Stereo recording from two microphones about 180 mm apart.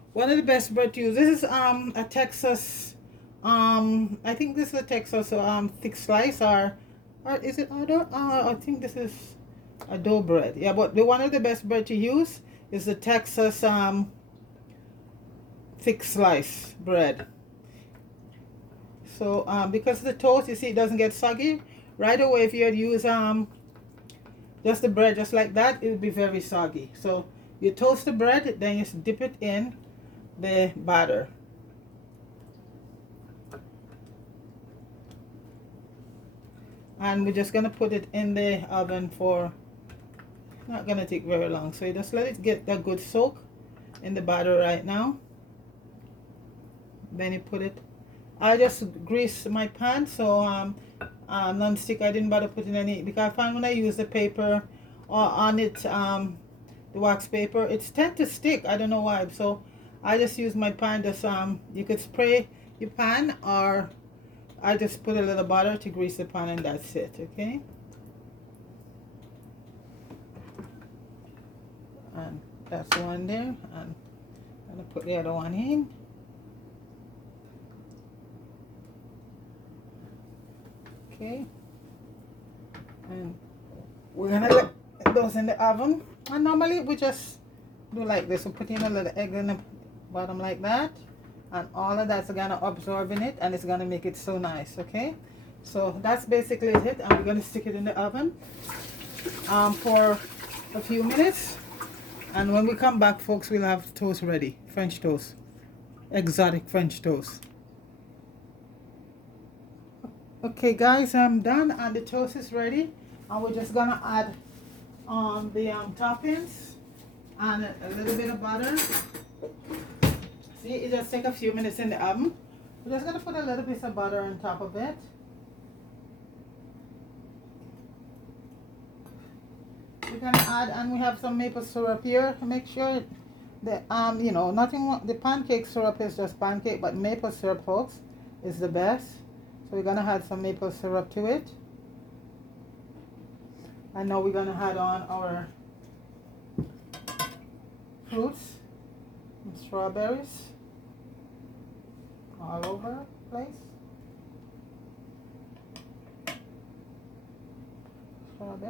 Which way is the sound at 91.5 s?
20° left (ahead or behind).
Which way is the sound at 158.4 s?
15° left (ahead or behind).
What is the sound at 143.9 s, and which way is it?
Speech, 20° left (ahead or behind).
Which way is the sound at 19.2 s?
45° left (ahead or behind).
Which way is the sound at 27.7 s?
55° left (ahead or behind).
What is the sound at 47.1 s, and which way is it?
Speech, 50° left (ahead or behind).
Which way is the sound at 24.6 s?
45° left (ahead or behind).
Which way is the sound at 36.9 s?
50° left (ahead or behind).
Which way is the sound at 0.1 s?
60° left (ahead or behind).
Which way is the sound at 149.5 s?
25° left (ahead or behind).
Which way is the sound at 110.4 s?
15° left (ahead or behind).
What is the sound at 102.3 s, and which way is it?
Speech, 60° left (ahead or behind).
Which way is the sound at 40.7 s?
50° left (ahead or behind).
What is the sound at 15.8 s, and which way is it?
Speech, 45° left (ahead or behind).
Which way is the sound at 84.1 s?
35° left (ahead or behind).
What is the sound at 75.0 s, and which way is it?
A woman's voice, 35° left (ahead or behind).